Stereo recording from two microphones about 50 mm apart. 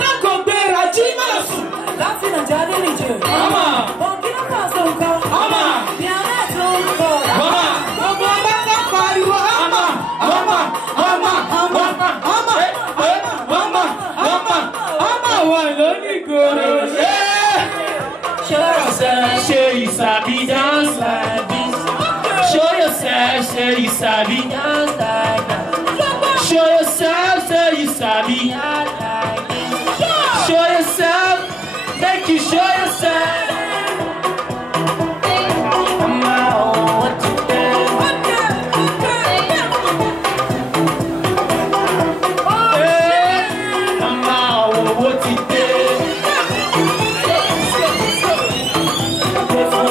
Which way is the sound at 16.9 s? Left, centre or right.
Right.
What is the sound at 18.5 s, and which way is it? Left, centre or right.
Music, centre.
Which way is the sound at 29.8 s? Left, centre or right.
Centre.